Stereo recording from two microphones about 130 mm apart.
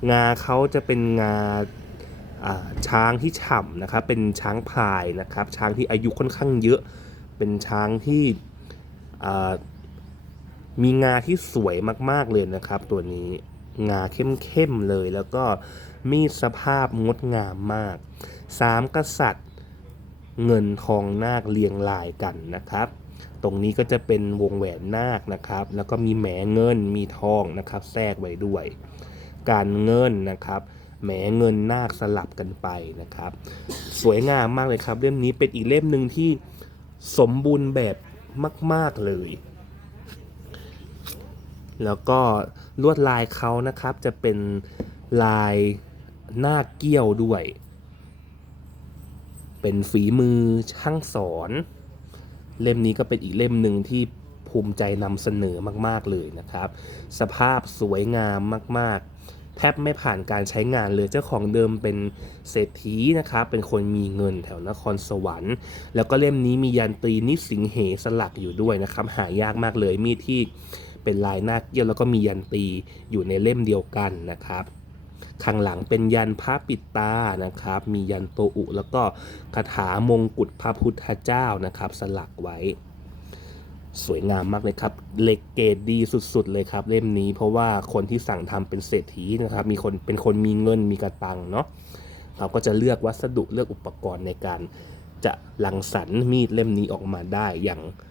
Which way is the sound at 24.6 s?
30° left (ahead or behind).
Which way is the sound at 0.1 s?
25° left (ahead or behind).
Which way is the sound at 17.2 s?
35° left (ahead or behind).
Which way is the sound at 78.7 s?
30° left (ahead or behind).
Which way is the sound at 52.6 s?
30° left (ahead or behind).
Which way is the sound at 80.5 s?
35° left (ahead or behind).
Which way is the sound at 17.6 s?
25° left (ahead or behind).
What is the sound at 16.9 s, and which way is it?
Speech, 15° left (ahead or behind).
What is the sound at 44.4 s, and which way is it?
Speech, 15° left (ahead or behind).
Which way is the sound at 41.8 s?
25° left (ahead or behind).